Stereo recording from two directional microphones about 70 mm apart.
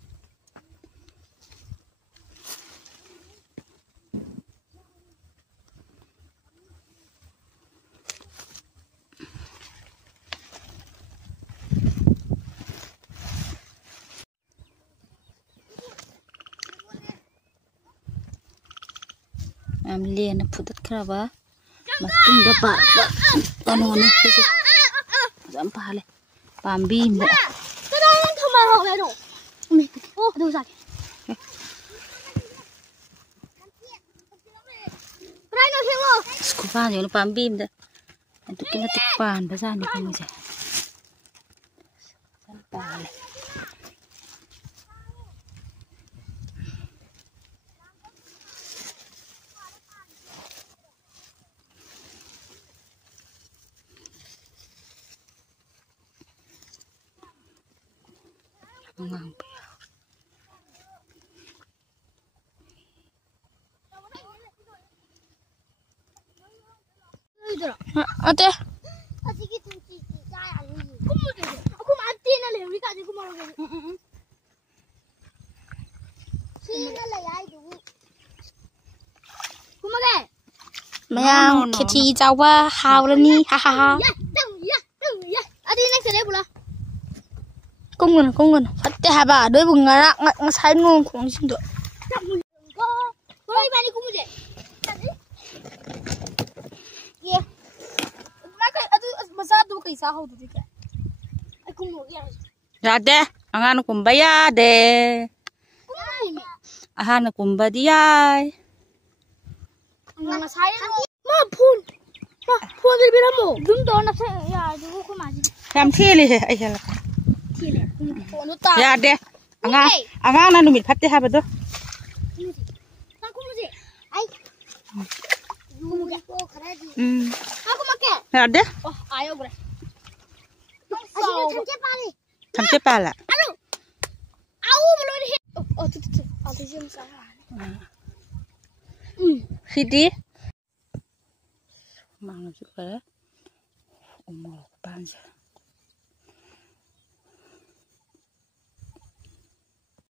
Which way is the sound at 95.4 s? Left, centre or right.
Centre.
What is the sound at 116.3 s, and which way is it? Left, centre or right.
Speech, centre.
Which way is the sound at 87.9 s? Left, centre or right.
Centre.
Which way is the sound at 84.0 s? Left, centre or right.
Left.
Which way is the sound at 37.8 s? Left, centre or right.
Right.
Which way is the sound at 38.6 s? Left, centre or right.
Right.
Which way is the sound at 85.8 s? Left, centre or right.
Right.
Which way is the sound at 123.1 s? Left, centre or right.
Right.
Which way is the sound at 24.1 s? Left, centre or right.
Right.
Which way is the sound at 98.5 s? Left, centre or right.
Right.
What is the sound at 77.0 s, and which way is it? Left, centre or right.
A child's voice, left.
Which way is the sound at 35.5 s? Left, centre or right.
Right.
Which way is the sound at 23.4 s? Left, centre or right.
Centre.